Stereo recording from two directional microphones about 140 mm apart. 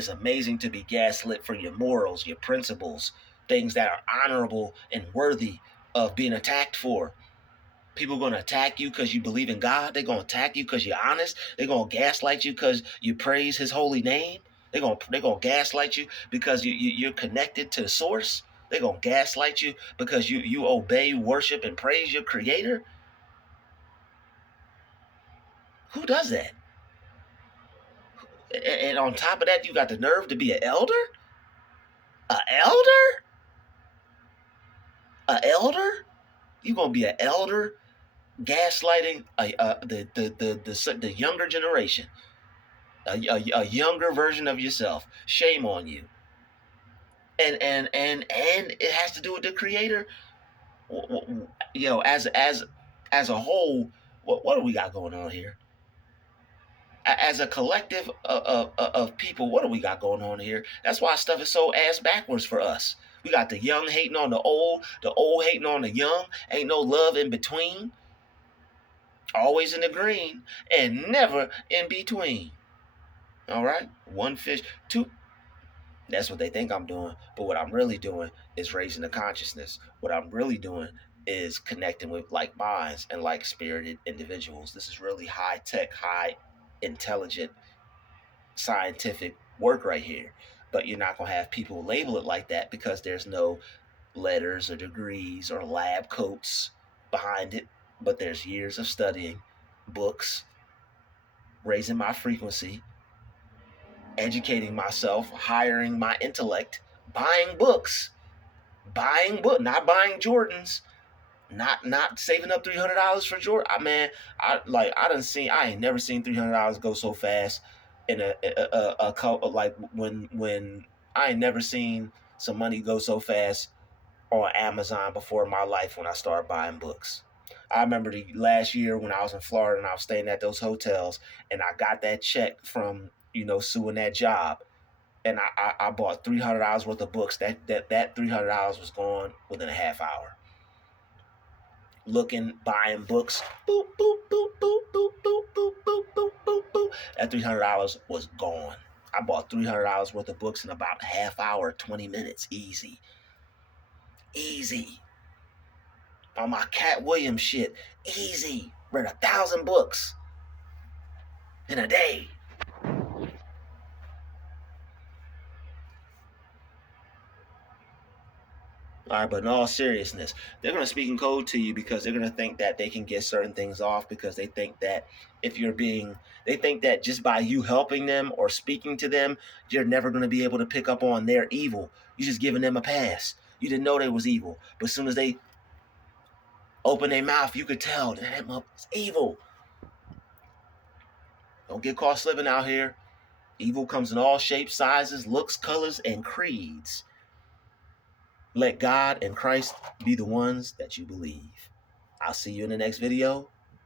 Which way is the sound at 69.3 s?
30° left (ahead or behind).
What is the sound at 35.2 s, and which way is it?
A man's voice, 30° left (ahead or behind).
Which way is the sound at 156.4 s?
35° left (ahead or behind).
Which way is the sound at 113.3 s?
35° left (ahead or behind).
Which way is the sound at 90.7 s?
40° left (ahead or behind).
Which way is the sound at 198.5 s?
30° left (ahead or behind).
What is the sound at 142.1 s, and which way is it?
Speech, 35° left (ahead or behind).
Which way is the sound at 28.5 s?
30° left (ahead or behind).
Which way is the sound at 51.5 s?
30° left (ahead or behind).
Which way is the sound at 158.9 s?
35° left (ahead or behind).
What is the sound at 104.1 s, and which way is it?
Speech, 30° left (ahead or behind).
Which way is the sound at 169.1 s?
25° left (ahead or behind).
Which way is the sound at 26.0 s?
30° left (ahead or behind).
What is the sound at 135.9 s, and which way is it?
Speech, 35° left (ahead or behind).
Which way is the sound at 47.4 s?
30° left (ahead or behind).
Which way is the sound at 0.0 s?
30° left (ahead or behind).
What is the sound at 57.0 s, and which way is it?
Speech, 30° left (ahead or behind).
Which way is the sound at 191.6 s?
25° left (ahead or behind).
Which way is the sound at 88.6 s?
30° left (ahead or behind).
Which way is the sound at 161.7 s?
25° left (ahead or behind).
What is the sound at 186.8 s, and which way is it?
Speech, 30° left (ahead or behind).